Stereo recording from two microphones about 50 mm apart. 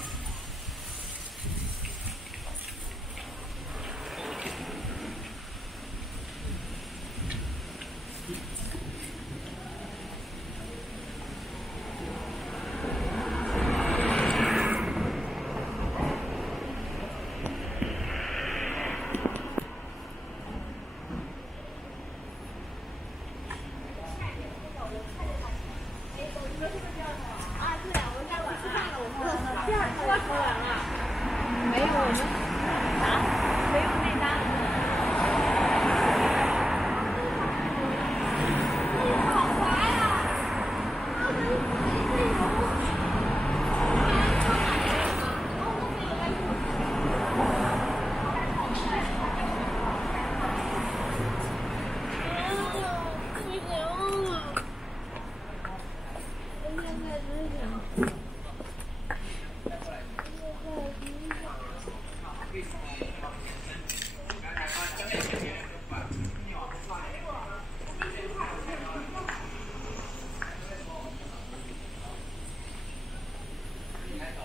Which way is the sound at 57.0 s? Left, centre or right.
Centre.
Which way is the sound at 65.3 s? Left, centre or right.
Centre.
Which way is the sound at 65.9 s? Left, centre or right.
Left.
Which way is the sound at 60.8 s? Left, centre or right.
Centre.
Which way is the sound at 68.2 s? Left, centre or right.
Centre.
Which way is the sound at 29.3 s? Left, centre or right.
Centre.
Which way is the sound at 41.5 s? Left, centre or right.
Centre.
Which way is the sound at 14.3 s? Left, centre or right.
Centre.